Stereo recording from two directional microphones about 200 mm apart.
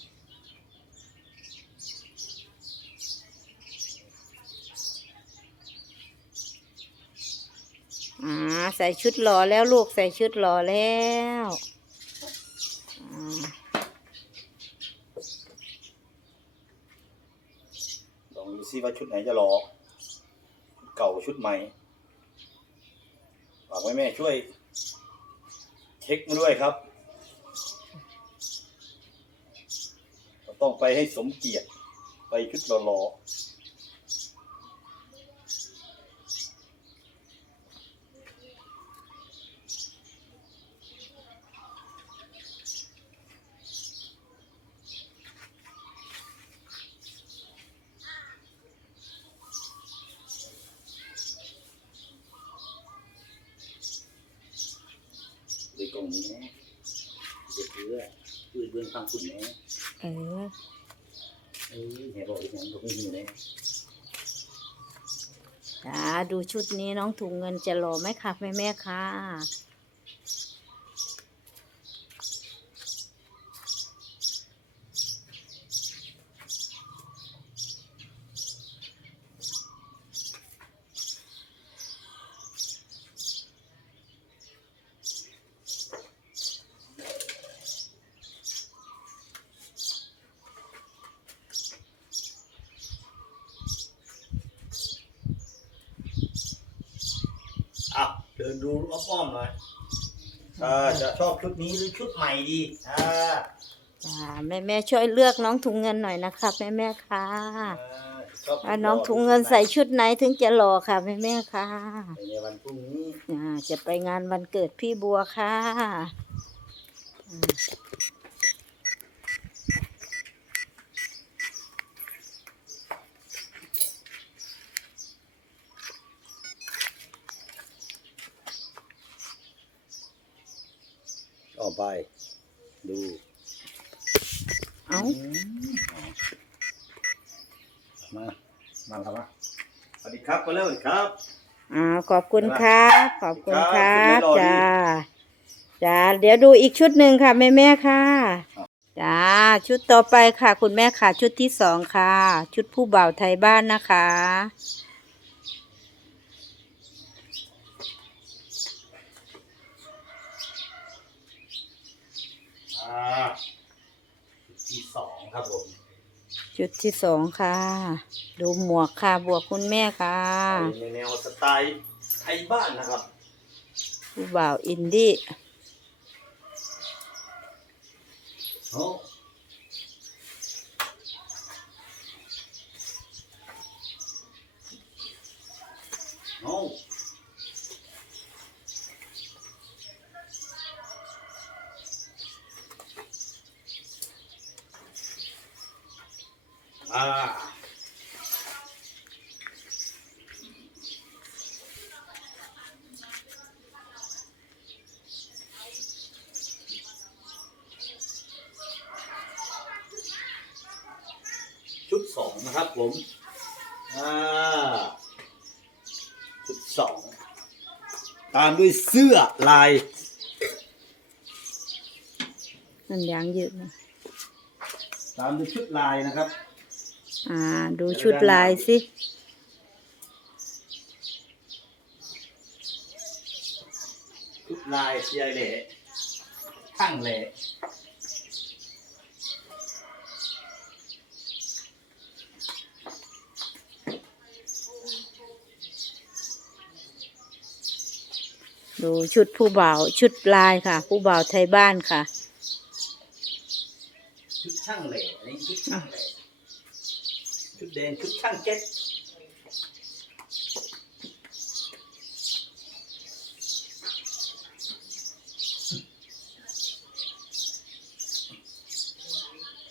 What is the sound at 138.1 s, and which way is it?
Speech, 20° left (ahead or behind).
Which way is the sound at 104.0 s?
5° right (ahead or behind).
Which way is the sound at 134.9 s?
20° left (ahead or behind).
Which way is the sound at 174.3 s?
5° left (ahead or behind).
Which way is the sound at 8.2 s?
Centre (ahead or behind).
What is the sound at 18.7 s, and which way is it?
Speech, 20° right (ahead or behind).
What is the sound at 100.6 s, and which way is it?
Speech, 15° left (ahead or behind).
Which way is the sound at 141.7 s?
5° left (ahead or behind).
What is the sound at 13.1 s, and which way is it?
Bird, centre (ahead or behind).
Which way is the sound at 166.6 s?
10° left (ahead or behind).